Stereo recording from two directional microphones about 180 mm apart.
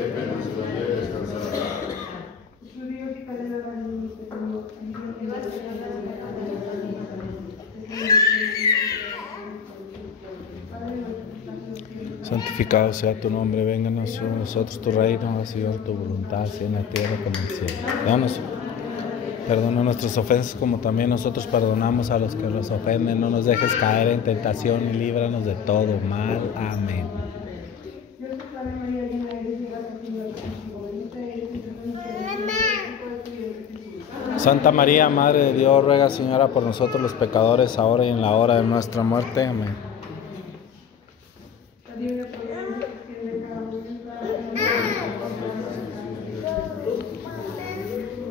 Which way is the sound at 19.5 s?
35° left (ahead or behind).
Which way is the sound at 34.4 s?
50° left (ahead or behind).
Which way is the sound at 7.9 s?
20° left (ahead or behind).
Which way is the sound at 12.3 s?
45° left (ahead or behind).